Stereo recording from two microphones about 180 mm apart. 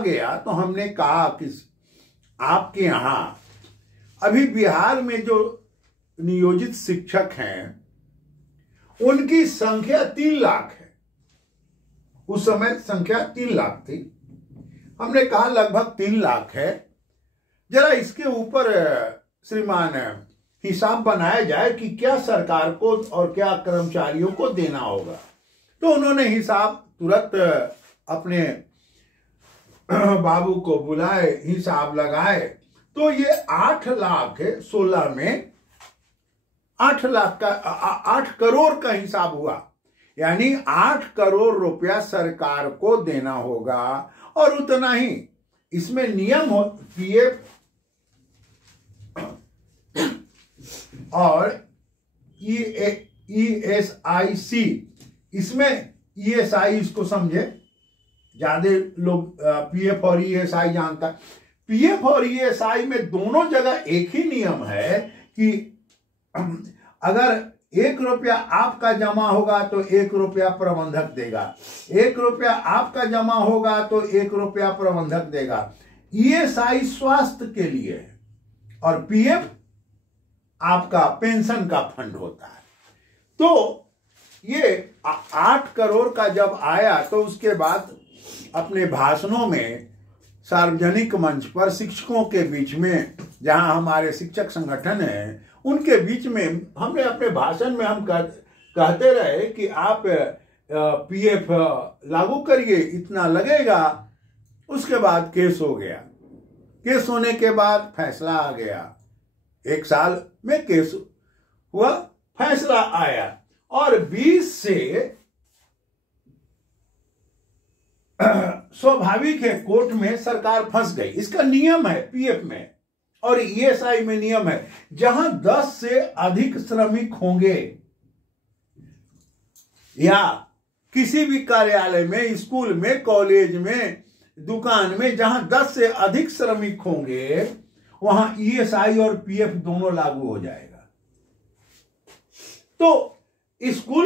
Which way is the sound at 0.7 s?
10° right (ahead or behind).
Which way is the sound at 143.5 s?
5° right (ahead or behind).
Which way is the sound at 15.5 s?
10° right (ahead or behind).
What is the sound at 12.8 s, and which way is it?
Speech, centre (ahead or behind).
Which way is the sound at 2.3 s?
15° right (ahead or behind).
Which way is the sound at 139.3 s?
5° left (ahead or behind).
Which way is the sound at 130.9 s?
15° right (ahead or behind).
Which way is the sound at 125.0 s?
5° right (ahead or behind).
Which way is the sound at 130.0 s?
5° right (ahead or behind).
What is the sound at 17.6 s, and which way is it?
Speech, 15° right (ahead or behind).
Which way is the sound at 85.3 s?
15° right (ahead or behind).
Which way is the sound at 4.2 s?
15° right (ahead or behind).